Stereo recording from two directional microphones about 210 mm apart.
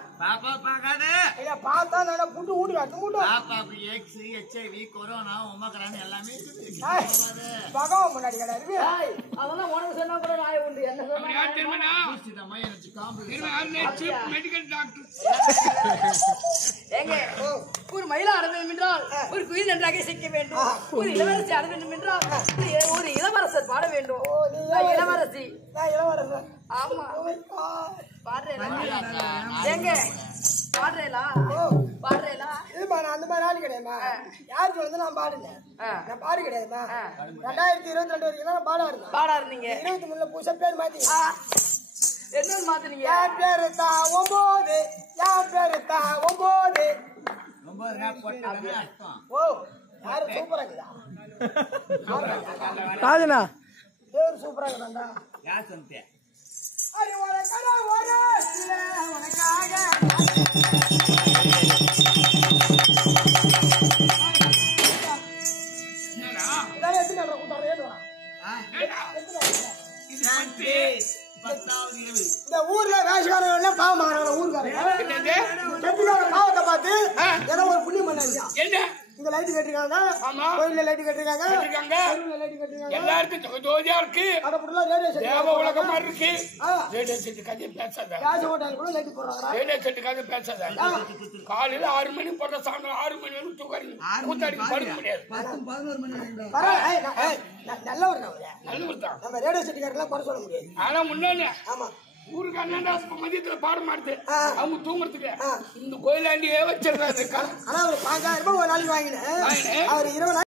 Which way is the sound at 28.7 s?
20° left (ahead or behind).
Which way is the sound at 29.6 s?
Centre (ahead or behind).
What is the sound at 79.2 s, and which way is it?
A man's voice, 15° left (ahead or behind).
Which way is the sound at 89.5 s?
15° left (ahead or behind).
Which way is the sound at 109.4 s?
30° left (ahead or behind).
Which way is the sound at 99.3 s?
10° left (ahead or behind).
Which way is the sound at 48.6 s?
30° left (ahead or behind).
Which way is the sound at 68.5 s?
5° left (ahead or behind).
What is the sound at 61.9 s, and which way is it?
Music, 30° left (ahead or behind).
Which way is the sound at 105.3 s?
10° left (ahead or behind).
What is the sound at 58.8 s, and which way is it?
Music, 10° left (ahead or behind).